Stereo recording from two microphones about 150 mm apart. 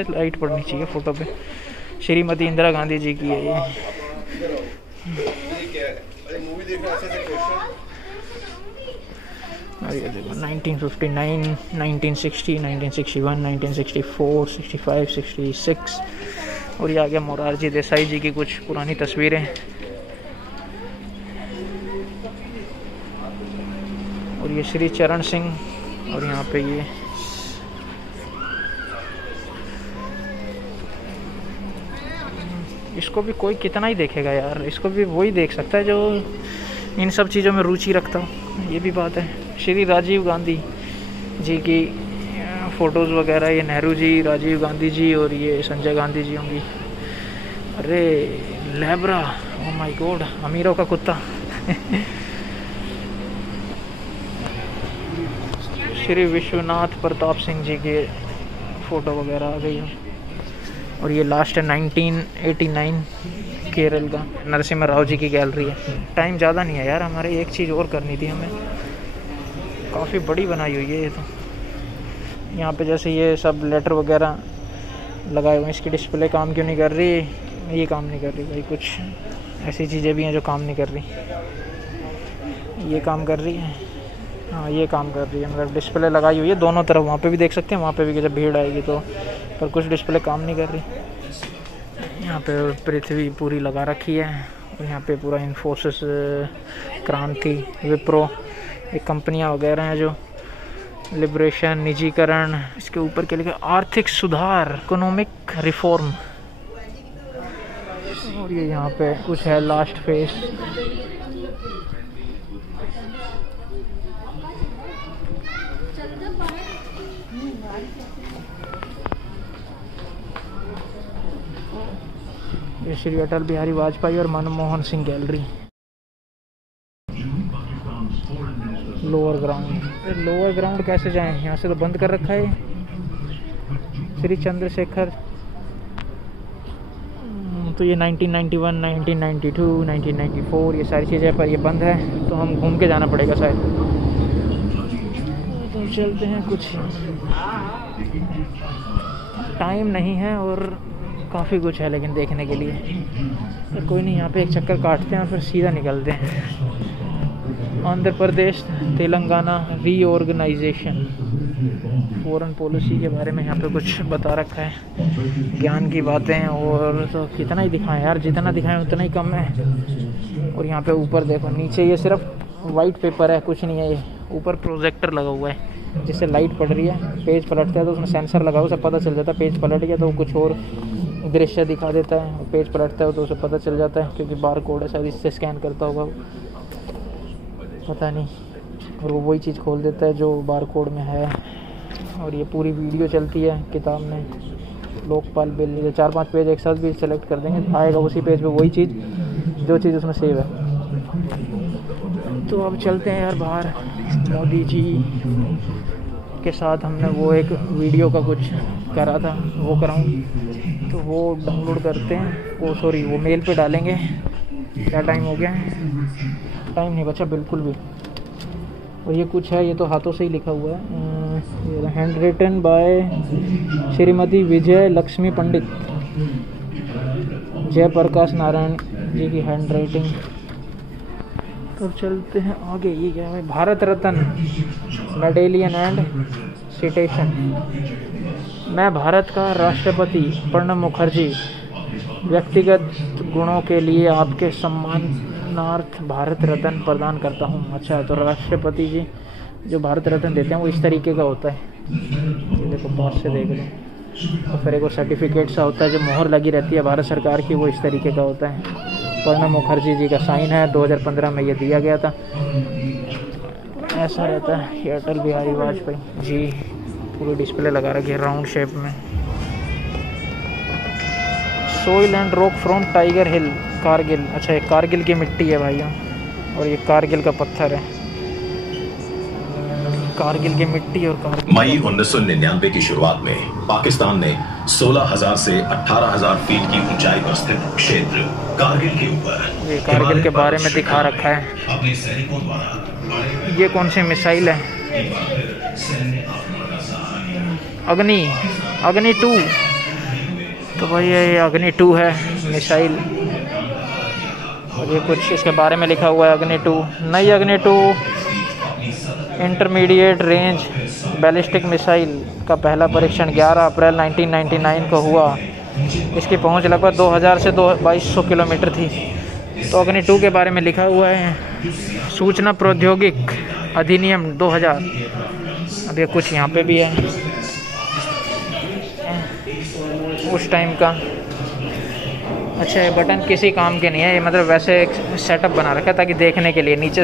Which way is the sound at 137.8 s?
45° right (ahead or behind).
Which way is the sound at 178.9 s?
30° right (ahead or behind).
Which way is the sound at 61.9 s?
30° right (ahead or behind).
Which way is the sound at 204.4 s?
40° right (ahead or behind).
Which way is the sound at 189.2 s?
40° right (ahead or behind).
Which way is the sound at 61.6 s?
5° right (ahead or behind).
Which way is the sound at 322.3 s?
10° right (ahead or behind).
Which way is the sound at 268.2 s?
10° left (ahead or behind).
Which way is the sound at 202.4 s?
30° right (ahead or behind).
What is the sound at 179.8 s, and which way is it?
A man's voice, 30° right (ahead or behind).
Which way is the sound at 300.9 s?
Centre (ahead or behind).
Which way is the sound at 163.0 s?
25° right (ahead or behind).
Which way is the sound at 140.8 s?
20° right (ahead or behind).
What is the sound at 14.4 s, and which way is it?
Speech, 50° right (ahead or behind).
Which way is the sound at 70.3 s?
10° left (ahead or behind).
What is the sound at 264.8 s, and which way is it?
Speech, 10° right (ahead or behind).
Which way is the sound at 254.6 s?
20° right (ahead or behind).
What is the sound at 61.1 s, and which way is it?
Speech, 25° right (ahead or behind).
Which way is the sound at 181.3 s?
40° right (ahead or behind).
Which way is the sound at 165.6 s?
15° right (ahead or behind).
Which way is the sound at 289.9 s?
5° left (ahead or behind).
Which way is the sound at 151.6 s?
30° right (ahead or behind).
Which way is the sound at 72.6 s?
15° right (ahead or behind).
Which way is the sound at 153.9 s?
50° right (ahead or behind).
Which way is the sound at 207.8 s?
25° right (ahead or behind).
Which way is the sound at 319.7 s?
Centre (ahead or behind).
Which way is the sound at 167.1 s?
35° right (ahead or behind).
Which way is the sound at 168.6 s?
45° right (ahead or behind).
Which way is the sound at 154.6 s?
20° right (ahead or behind).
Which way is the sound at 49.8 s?
20° right (ahead or behind).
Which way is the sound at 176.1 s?
40° right (ahead or behind).